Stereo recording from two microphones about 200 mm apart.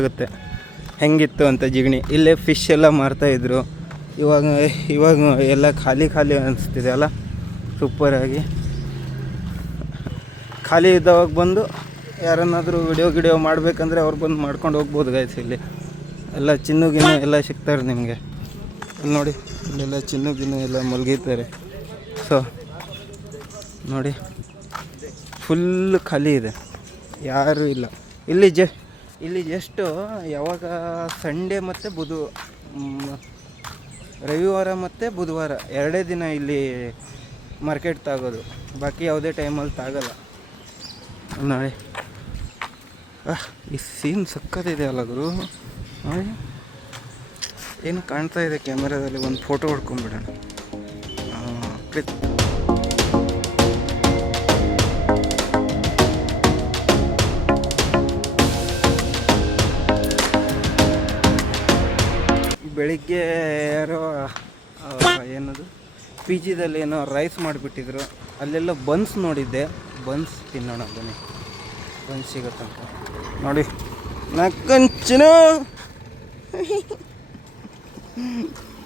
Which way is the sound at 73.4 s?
5° right (ahead or behind).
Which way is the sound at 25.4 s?
5° left (ahead or behind).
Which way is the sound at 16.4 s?
10° left (ahead or behind).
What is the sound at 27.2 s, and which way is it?
Speech, 15° left (ahead or behind).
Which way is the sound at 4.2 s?
25° left (ahead or behind).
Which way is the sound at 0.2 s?
5° left (ahead or behind).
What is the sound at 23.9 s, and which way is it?
Speech, 5° left (ahead or behind).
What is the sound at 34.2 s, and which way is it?
Speech, 5° right (ahead or behind).